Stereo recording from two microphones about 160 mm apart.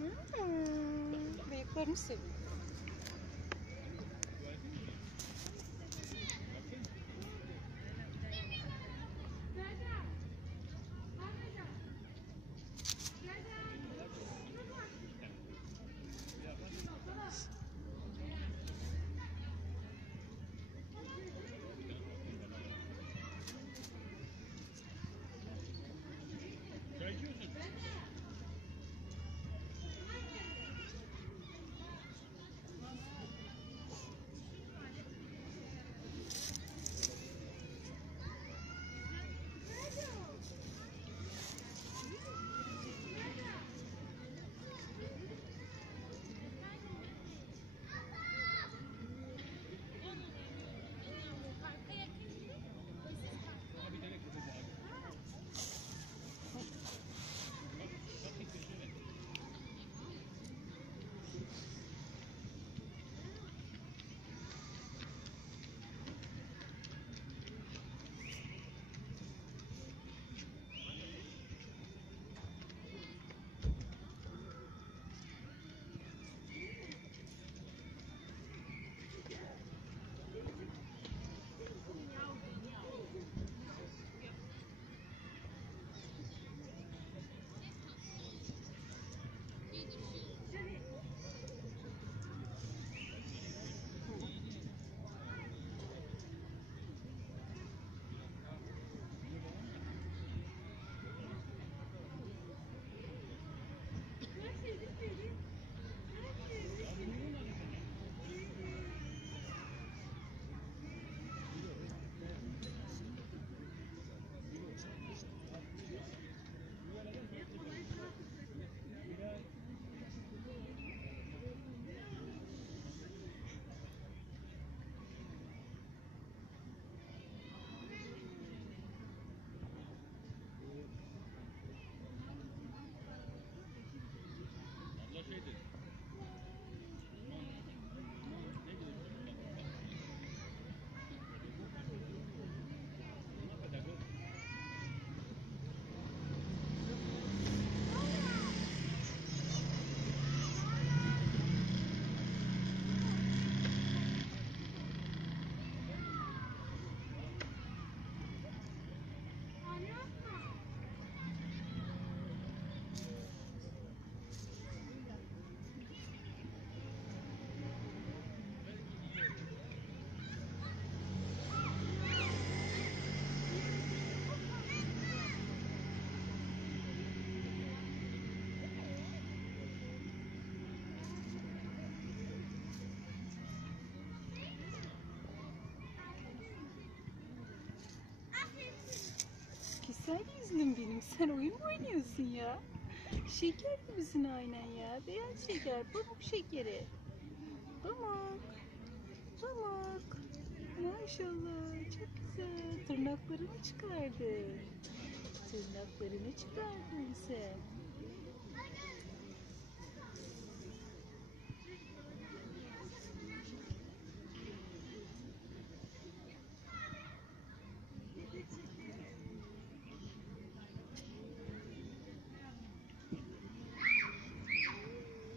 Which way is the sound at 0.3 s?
50° left (ahead or behind).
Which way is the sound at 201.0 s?
45° left (ahead or behind).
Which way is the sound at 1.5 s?
40° left (ahead or behind).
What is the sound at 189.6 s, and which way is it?
Oink, 40° left (ahead or behind).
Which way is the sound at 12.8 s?
Centre (ahead or behind).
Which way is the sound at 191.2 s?
40° left (ahead or behind).